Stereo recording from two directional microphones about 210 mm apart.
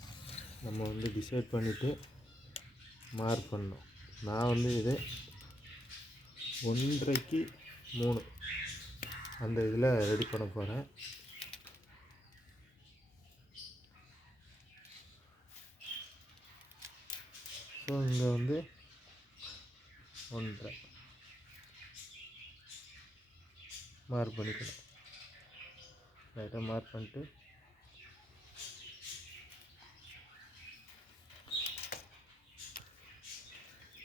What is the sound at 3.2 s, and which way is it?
Speech, 20° left (ahead or behind).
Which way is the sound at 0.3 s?
30° left (ahead or behind).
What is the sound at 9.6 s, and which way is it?
Speech, 15° left (ahead or behind).